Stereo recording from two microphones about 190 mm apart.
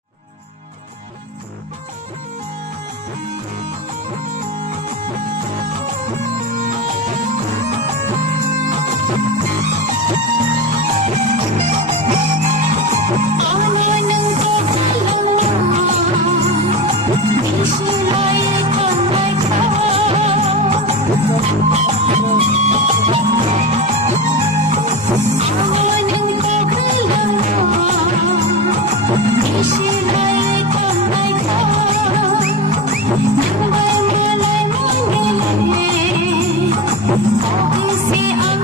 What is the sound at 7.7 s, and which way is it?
Music, 35° right (ahead or behind).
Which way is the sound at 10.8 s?
40° right (ahead or behind).